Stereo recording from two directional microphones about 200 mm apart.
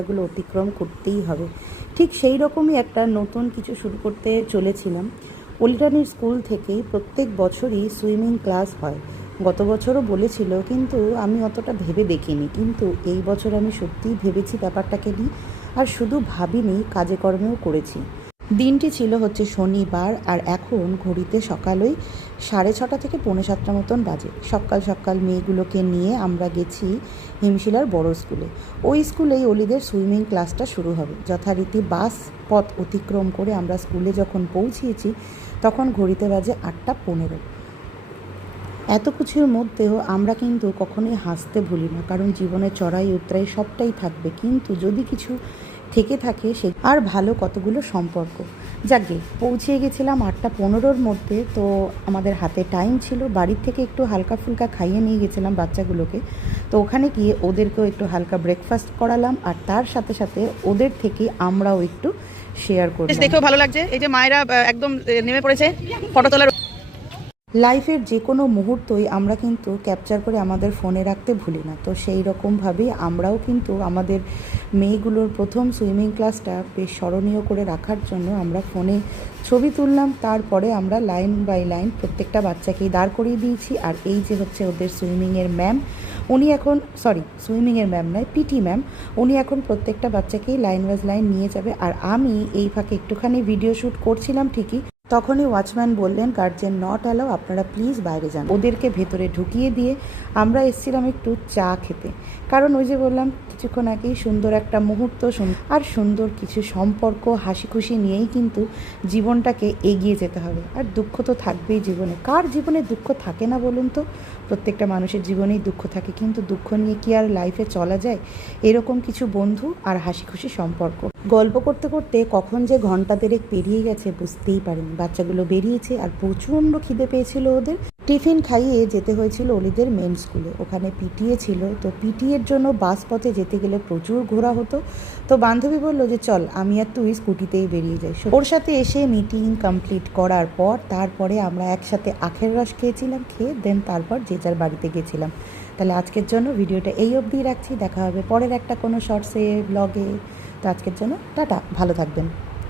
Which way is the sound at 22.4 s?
20° right (ahead or behind).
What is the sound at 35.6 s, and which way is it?
Speech, 15° right (ahead or behind).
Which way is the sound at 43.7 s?
10° right (ahead or behind).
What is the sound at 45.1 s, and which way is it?
Speech, 5° right (ahead or behind).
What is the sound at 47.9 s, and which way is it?
Speech, centre (ahead or behind).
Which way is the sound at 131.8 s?
5° left (ahead or behind).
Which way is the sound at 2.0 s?
15° right (ahead or behind).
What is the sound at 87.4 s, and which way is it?
A woman's voice, 10° right (ahead or behind).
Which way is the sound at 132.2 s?
15° right (ahead or behind).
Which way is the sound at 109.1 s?
5° right (ahead or behind).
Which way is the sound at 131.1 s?
15° right (ahead or behind).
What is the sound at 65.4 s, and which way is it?
Speech, 15° left (ahead or behind).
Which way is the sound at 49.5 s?
5° right (ahead or behind).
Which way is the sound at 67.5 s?
20° right (ahead or behind).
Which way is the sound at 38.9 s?
15° right (ahead or behind).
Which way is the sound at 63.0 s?
15° left (ahead or behind).